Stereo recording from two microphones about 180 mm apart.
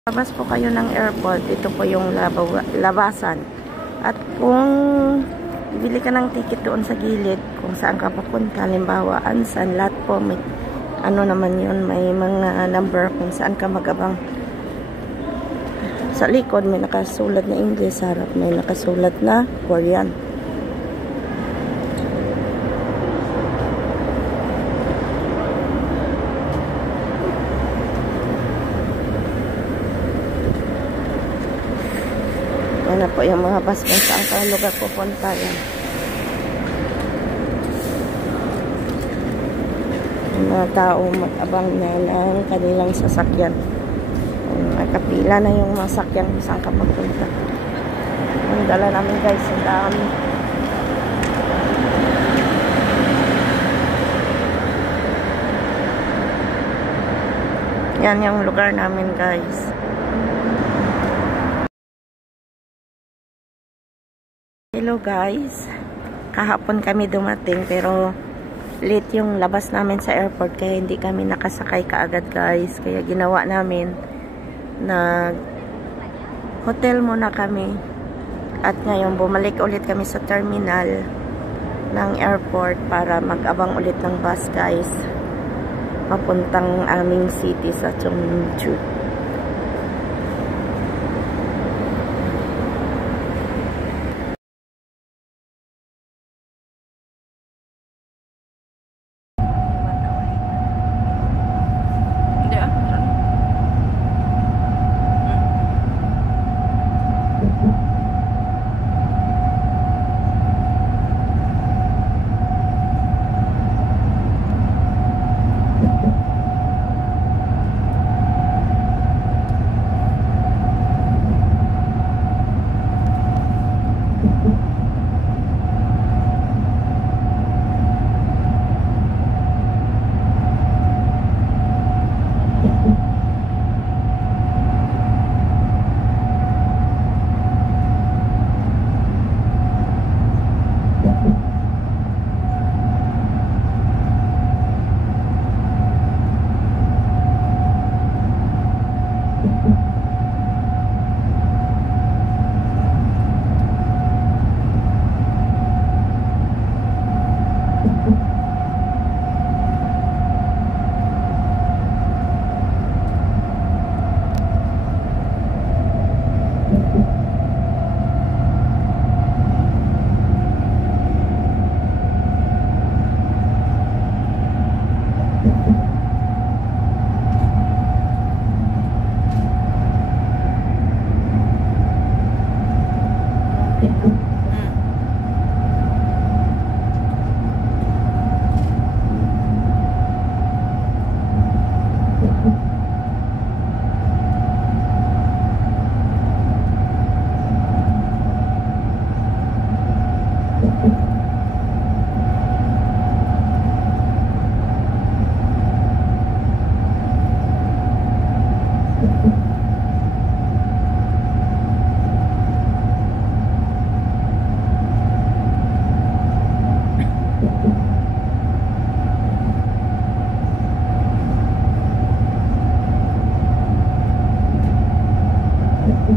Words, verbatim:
Labas po kayo ng airport, ito po yung labasan. At kung bili ka ng ticket doon sa gilid, kung saan ka papunta, halimbawa, Ansan, lahat po, may, ano naman yun, may mga number kung saan ka magabang. Sa likod, may nakasulat na English, sa harap, may nakasulat na Korean. Yan na po yung mga bus kung saan ka lugar pupunta yan. Yung mga tao mag-abang na ng kanilang sasakyan. Nakapila na yung mga sakyan kung saan ka pupunta. Ang dala namin guys, ang dami. Yan yung lugar namin guys. Hello guys, kahapon kami dumating pero late yung labas namin sa airport kaya hindi kami nakasakay kaagad guys. Kaya ginawa namin, nag hotel muna kami at ngayon bumalik ulit kami sa terminal ng airport para mag-abang ulit ng bus guys papuntang aming city sa Cheongju.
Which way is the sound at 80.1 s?
Centre (ahead or behind).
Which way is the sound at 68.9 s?
15° left (ahead or behind).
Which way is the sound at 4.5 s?
5° left (ahead or behind).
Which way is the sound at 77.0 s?
10° left (ahead or behind).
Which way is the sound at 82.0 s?
5° left (ahead or behind).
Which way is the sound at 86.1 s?
10° left (ahead or behind).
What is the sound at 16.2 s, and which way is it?
Speech, centre (ahead or behind).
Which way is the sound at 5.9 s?
15° left (ahead or behind).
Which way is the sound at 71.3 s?
10° left (ahead or behind).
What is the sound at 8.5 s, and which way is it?
Speech, 5° left (ahead or behind).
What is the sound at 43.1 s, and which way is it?
Speech, 20° left (ahead or behind).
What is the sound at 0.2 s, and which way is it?
Speech, 15° left (ahead or behind).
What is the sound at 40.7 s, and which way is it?
Speech, 25° left (ahead or behind).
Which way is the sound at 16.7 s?
20° left (ahead or behind).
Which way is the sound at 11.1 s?
10° left (ahead or behind).